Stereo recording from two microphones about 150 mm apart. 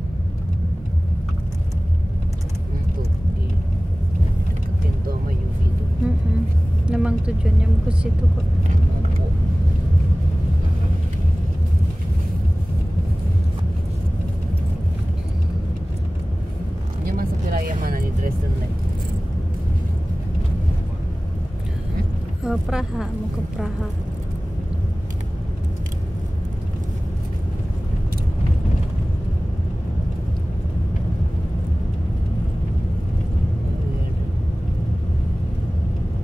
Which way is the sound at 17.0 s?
70° right (ahead or behind).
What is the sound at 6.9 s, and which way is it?
Vehicle, 5° right (ahead or behind).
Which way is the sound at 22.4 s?
5° right (ahead or behind).